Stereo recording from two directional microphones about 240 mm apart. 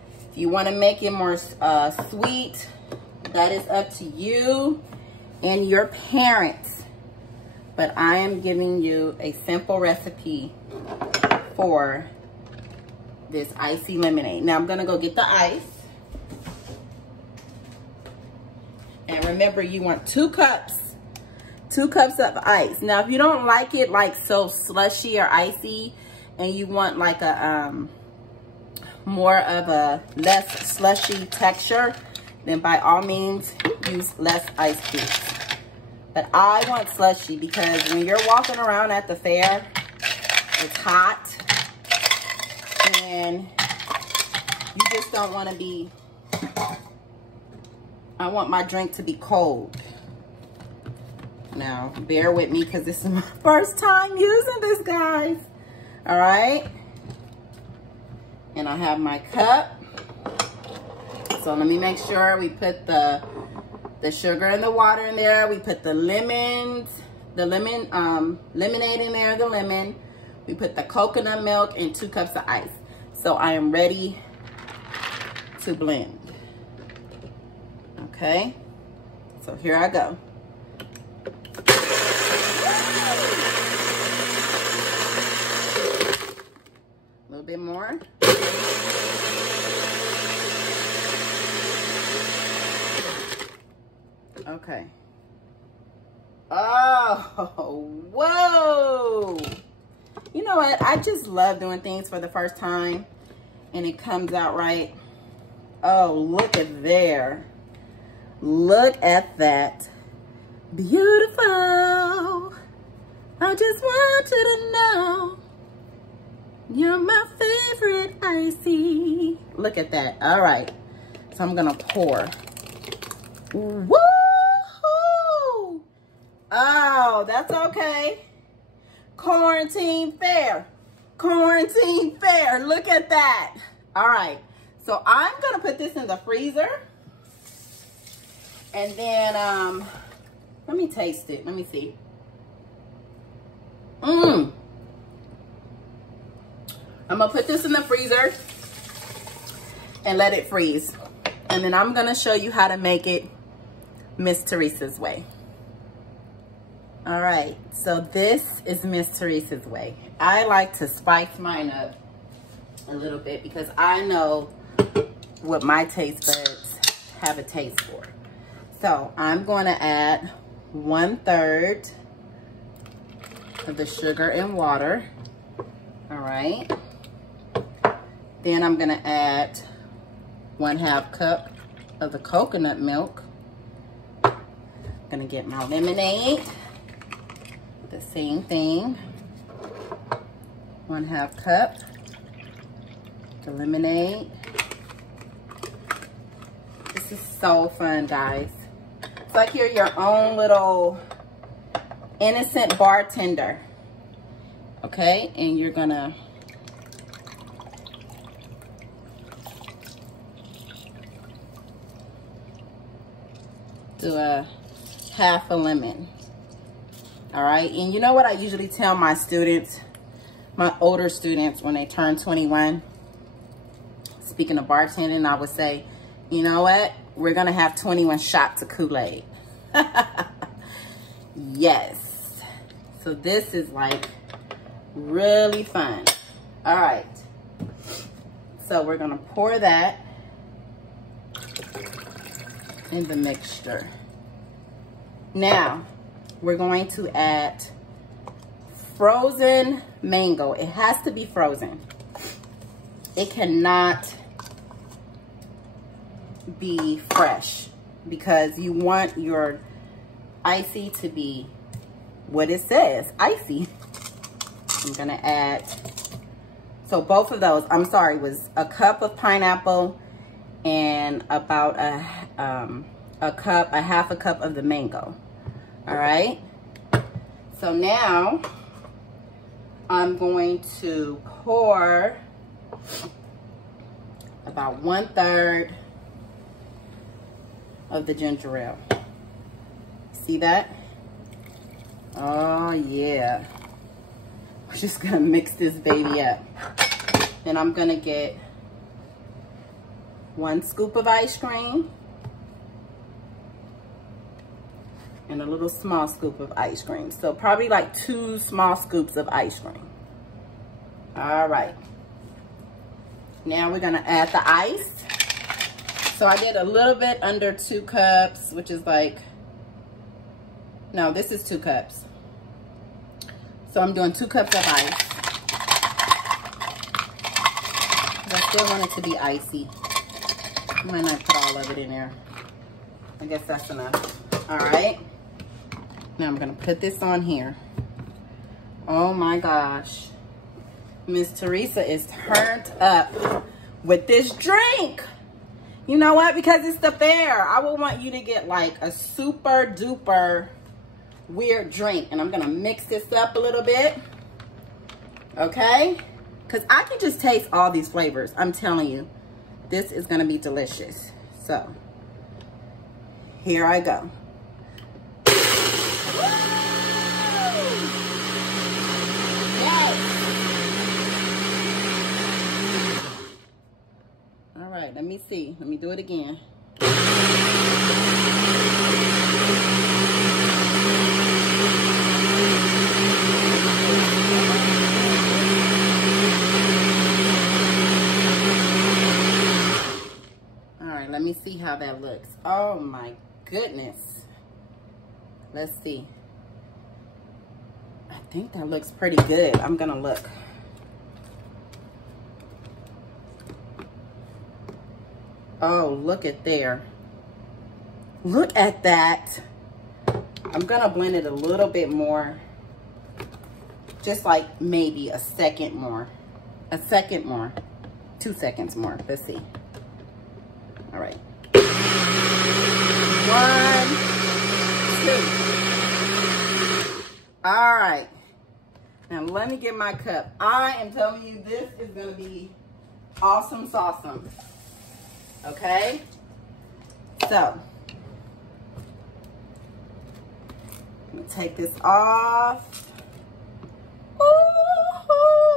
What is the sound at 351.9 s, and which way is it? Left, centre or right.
A woman's voice, centre.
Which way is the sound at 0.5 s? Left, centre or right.
Centre.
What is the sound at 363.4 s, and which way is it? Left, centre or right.
A woman's voice, centre.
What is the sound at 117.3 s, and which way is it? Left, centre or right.
Female singing, centre.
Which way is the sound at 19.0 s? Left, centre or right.
Left.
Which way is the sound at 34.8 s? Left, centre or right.
Centre.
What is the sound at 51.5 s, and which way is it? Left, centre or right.
A woman's voice, centre.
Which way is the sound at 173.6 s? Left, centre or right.
Centre.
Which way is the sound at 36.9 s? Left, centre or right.
Centre.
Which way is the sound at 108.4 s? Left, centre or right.
Centre.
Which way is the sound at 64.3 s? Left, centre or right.
Centre.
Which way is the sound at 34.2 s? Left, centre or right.
Centre.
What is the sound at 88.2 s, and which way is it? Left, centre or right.
Blender, centre.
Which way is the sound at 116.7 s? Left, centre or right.
Centre.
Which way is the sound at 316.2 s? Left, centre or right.
Left.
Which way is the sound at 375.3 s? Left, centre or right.
Left.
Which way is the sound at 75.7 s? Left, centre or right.
Centre.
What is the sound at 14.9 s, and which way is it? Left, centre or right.
A woman's voice, left.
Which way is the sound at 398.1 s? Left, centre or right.
Centre.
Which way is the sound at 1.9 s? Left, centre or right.
Centre.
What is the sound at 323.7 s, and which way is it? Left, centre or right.
Speech, centre.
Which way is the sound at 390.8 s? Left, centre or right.
Centre.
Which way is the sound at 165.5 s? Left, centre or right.
Centre.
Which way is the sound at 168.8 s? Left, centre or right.
Centre.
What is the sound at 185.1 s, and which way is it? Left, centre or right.
Speech, centre.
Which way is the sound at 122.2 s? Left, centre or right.
Centre.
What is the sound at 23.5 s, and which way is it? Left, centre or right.
A woman's voice, centre.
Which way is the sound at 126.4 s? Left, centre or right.
Centre.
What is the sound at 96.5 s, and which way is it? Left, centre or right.
Speech, centre.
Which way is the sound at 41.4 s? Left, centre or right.
Centre.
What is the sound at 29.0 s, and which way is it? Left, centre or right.
A woman's voice, centre.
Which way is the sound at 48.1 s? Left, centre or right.
Centre.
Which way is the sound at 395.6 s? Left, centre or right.
Centre.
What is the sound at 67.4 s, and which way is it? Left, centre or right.
A woman's voice, centre.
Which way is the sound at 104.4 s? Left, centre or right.
Centre.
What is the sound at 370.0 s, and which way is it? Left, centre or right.
Vehicle, centre.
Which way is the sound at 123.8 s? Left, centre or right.
Centre.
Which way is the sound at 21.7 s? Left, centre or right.
Centre.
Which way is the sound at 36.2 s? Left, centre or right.
Centre.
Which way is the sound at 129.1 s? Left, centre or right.
Centre.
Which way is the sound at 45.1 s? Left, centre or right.
Centre.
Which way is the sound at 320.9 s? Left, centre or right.
Left.